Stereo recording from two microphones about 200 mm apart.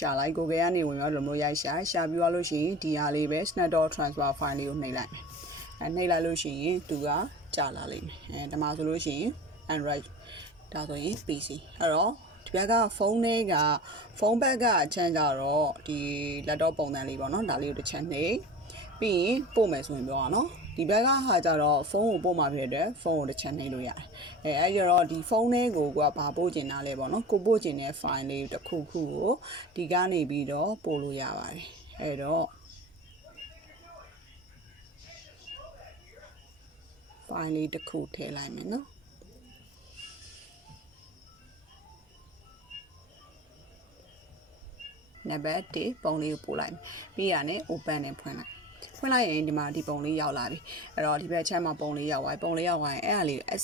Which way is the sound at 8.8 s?
25° right (ahead or behind).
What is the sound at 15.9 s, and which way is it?
Speech, 25° right (ahead or behind).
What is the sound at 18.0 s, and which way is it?
Speech, 25° right (ahead or behind).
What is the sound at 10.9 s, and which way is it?
Speech, 25° right (ahead or behind).